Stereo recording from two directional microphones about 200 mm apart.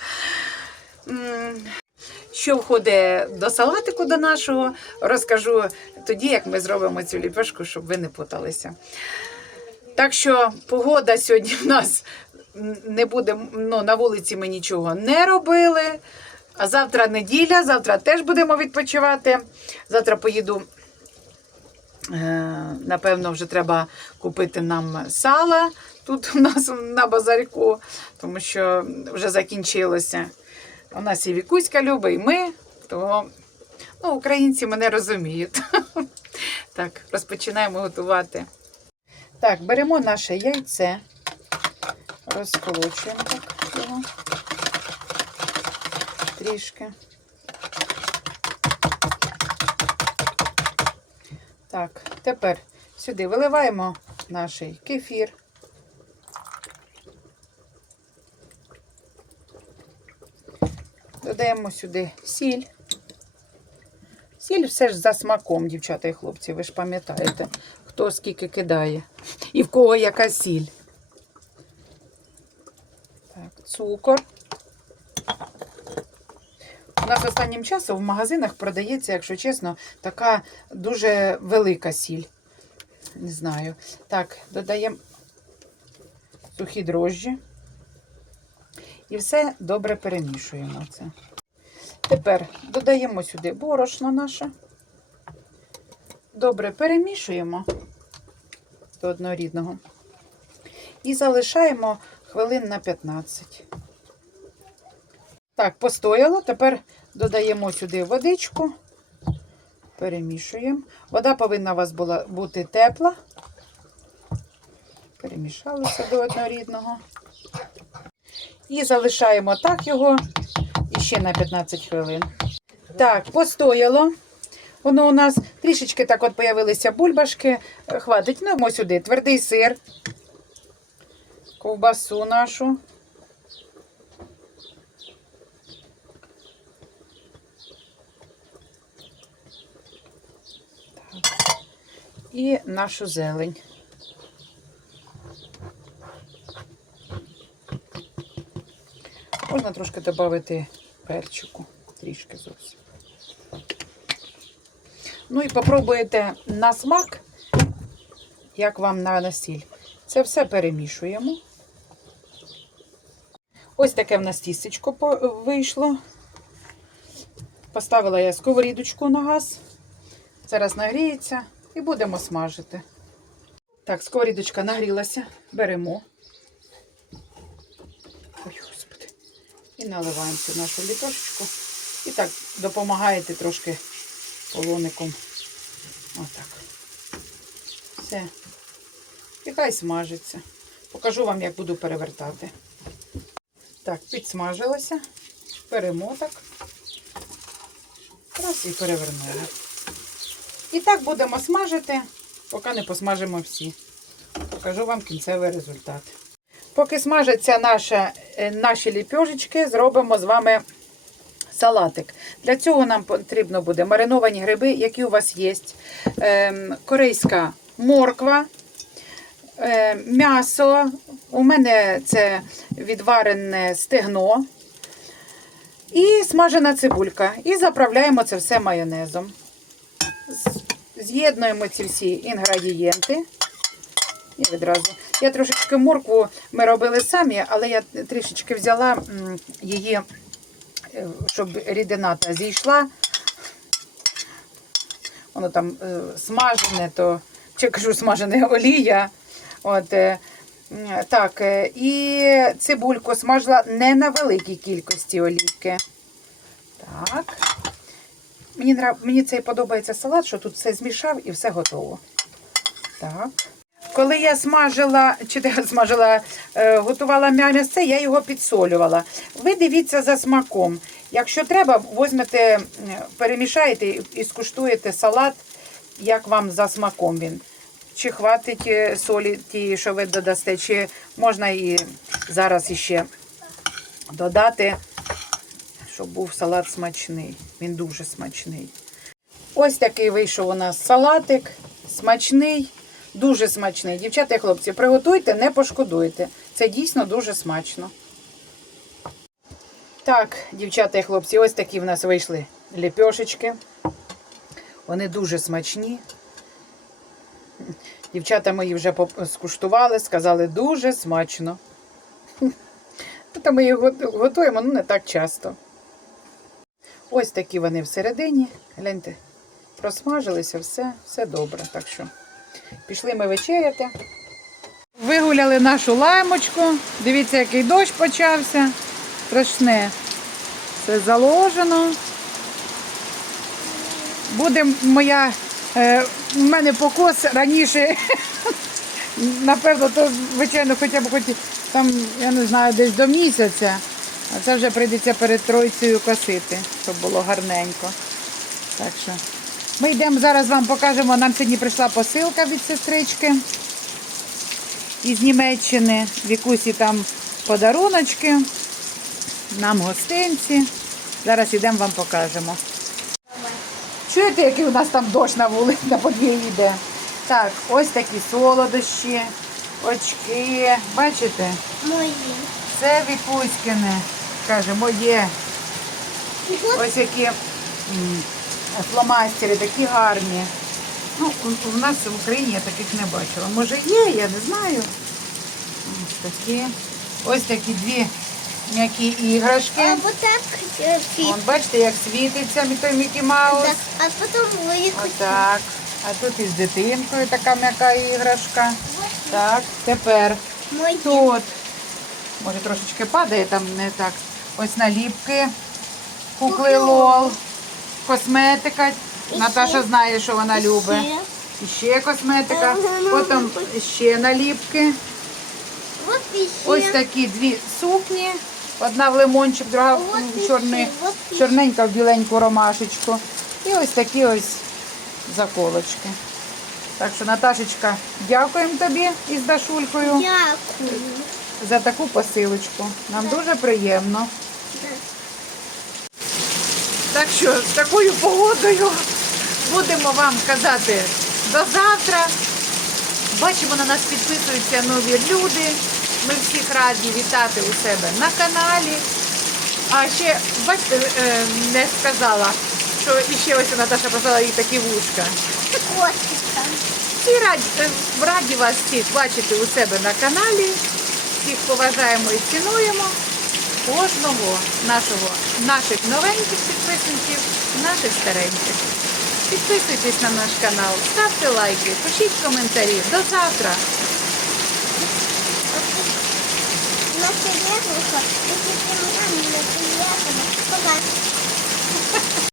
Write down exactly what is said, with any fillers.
Що входить до салатику до нашого, розкажу тоді, як ми зробимо цю ліпешку, щоб ви не путалися. Так що погода сьогодні в нас не буде, ну, на вулиці ми нічого не робили. А завтра неділя, завтра теж будемо відпочивати. Завтра поїду, напевно, вже треба купити нам сала тут у нас на базарку, тому що вже закінчилося. У нас і Вікуська любить, і ми, тому ну, українці мене розуміють. Так, розпочинаємо готувати. Так, беремо наше яйце, розколочуємо так його трішки. Так, тепер сюди виливаємо наш кефір. Додаємо сюди сіль. Сіль все ж за смаком, дівчата і хлопці, ви ж пам'ятаєте, хто скільки кидає. І в кого яка сіль. Так, цукор. У нас останнім часом в магазинах продається, якщо чесно, така дуже велика сіль. Не знаю. Так, додаємо сухі дрожжі. І все добре перемішуємо це. Тепер додаємо сюди борошно наше. Добре перемішуємо до однорідного. І залишаємо хвилин на п'ятнадцять. Так, постояло. Тепер додаємо сюди водичку. Перемішуємо. Вода повинна у вас була бути тепла. Перемішалося до однорідного. І залишаємо так його ще на п'ятнадцять хвилин. Так, постояло. Воно у нас трішечки так от появилися бульбашки. Хватить. Ну, сюди твердий сир. Ковбасу нашу. Так. І нашу зелень. Можна трошки додати перчику, трішки зовсім. Ну і попробуйте на смак, як вам на сіль. Це все перемішуємо. Ось таке в нас тістечко вийшло. Поставила я сковорідочку на газ. Зараз нагріється і будемо смажити. Так, сковорідочка нагрілася. Беремо. Ой, Господи. І наливаємо цю нашу ліпешечку. І так допомагаєте трошки полоником. Отак. Все. І хай смажиться. Покажу вам, як буду перевертати. Так, підсмажилося. Беремо так. Раз і перевернули. І так будемо смажити, поки не посмажимо всі. Покажу вам кінцевий результат. Поки смажаться наша, наші ліпешечки, зробимо з вами салатик. Для цього нам потрібно буде мариновані гриби, які у вас є, корейська морква, м'ясо, у мене це відварене стегно і смажена цибулька. І заправляємо це все майонезом. З'єднуємо ці всі інгредієнти. І відразу. Я трошечки моркву ми робили самі, але я трішечки взяла її, щоб рідина та зійшла. Воно там смажене, то, чи кажу, смажене олія. От, так, і цибульку смажила не на великій кількості олійки. Так. Мені, мені цей подобається салат, що тут все змішав і все готово. Так. Коли я смажила, чи де смажила, е, готувала м'ясо, я його підсолювала. Ви дивіться за смаком. Якщо треба, візьмете, перемішаєте і скуштуєте салат, як вам за смаком він. Чи хватить солі тієї, що ви додасте, чи можна і зараз іще додати, щоб був салат смачний. Він дуже смачний. Ось такий вийшов у нас салатик. Смачний, дуже смачний. Дівчата і хлопці, приготуйте, не пошкодуйте. Це дійсно дуже смачно. Так, дівчата і хлопці, ось такі в нас вийшли лепешечки. Вони дуже смачні. Дівчата мої вже скуштували, сказали, дуже смачно. Та ми їх готуємо, ну не так часто. Ось такі вони всередині. Гляньте, просмажилися, все, все добре. Так що пішли ми вечеряти. Вигуляли нашу лаймочку. Дивіться, який дощ почався. Страшне. Все заложено. Буде моя, е, в мене покос раніше, напевно, то, звичайно, хоча б хоч там, я не знаю, десь до місяця. А це вже прийдеться перед Тройцею косити, щоб було гарненько. Так що ми йдемо, зараз вам покажемо, нам сьогодні прийшла посилка від сестрички із Німеччини. Вікусі там подаруночки, нам гостинці. Зараз йдемо, вам покажемо. Чуєте, який у нас там дощ на вулиці, на подвір'ї йде? Так, ось такі солодощі, очки, бачите? Мої. Це Вікуськине, каже, моє. Ось які фломастери, такі гарні. Ну, у нас в Україні я таких не бачила. Може є, я не знаю. Ось такі. Ось такі дві м'які іграшки. А отак світить. Бачите, як світиться той Мікі Маус. А потім виїхати. Отак. А тут із дитинкою така м'яка іграшка. Так, тепер Мої. Тут. Може трошечки падає, там не так. Ось наліпки, кукли Лол, косметика. І Наташа ще. Знає, що вона і любить. Ще. І ще косметика. Потім ще наліпки. Ось такі дві сукні. Одна в лимончик, друга в чорний, чорненька в біленьку ромашечку. І ось такі ось заколочки. Так що, Наташечка, дякуємо тобі із Дашулькою. Дякую. За таку посилочку. Нам так. Дуже приємно. Так. Так що, з такою погодою будемо вам казати до завтра. Бачимо, на нас підписуються нові люди. Ми всіх раді вітати у себе на каналі. А ще, бачите, не сказала, що іще ось Наташа поставила їй такі вушка. Всі раді, раді вас всіх бачити у себе на каналі. Всіх поважаємо і цінуємо. Кожного нашого, наших новеньких підписників, наших стареньких. Підписуйтесь на наш канал, ставте лайки, пишіть коментарі. До завтра! Пока.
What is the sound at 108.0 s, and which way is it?
Speech, 20° left (ahead or behind).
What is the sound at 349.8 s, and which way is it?
Speech, 20° left (ahead or behind).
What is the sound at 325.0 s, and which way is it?
Speech, centre (ahead or behind).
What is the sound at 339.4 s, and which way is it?
Speech, 10° left (ahead or behind).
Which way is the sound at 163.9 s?
30° left (ahead or behind).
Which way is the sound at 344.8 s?
15° left (ahead or behind).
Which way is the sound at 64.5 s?
5° left (ahead or behind).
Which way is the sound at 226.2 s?
10° left (ahead or behind).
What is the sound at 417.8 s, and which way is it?
Speech, 5° right (ahead or behind).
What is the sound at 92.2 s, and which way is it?
Speech, 15° left (ahead or behind).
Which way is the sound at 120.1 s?
5° right (ahead or behind).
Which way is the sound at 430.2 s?
55° left (ahead or behind).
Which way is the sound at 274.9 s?
5° right (ahead or behind).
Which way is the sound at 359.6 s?
10° left (ahead or behind).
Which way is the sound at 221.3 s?
10° left (ahead or behind).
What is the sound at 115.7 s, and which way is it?
Speech, 20° left (ahead or behind).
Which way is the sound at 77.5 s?
10° left (ahead or behind).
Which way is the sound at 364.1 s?
15° left (ahead or behind).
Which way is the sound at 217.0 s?
20° left (ahead or behind).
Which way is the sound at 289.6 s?
15° left (ahead or behind).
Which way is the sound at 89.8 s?
10° left (ahead or behind).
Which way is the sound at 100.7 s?
20° left (ahead or behind).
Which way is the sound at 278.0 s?
10° left (ahead or behind).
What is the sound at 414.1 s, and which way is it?
Speech, 10° right (ahead or behind).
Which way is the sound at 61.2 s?
15° left (ahead or behind).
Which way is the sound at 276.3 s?
Centre (ahead or behind).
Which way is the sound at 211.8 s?
10° left (ahead or behind).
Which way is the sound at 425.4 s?
20° left (ahead or behind).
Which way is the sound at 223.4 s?
10° left (ahead or behind).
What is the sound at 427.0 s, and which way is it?
Speech, 15° left (ahead or behind).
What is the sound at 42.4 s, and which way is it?
Speech, centre (ahead or behind).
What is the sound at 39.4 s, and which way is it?
Speech, 20° left (ahead or behind).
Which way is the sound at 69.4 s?
25° left (ahead or behind).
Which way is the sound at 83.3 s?
20° left (ahead or behind).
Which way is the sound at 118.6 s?
25° left (ahead or behind).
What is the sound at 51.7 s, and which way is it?
Speech, 20° left (ahead or behind).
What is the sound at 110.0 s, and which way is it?
Speech, 20° left (ahead or behind).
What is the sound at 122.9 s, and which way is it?
Speech, 25° left (ahead or behind).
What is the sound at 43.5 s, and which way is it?
Sewing machine, 5° right (ahead or behind).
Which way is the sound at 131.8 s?
20° left (ahead or behind).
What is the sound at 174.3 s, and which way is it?
Speech, 25° left (ahead or behind).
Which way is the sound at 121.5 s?
25° left (ahead or behind).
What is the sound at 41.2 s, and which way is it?
Typing, 5° right (ahead or behind).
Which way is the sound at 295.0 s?
15° left (ahead or behind).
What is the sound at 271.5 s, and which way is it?
Speech, centre (ahead or behind).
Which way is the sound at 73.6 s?
25° left (ahead or behind).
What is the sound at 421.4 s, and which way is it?
Speech, 15° left (ahead or behind).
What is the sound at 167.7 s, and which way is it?
Speech, 30° left (ahead or behind).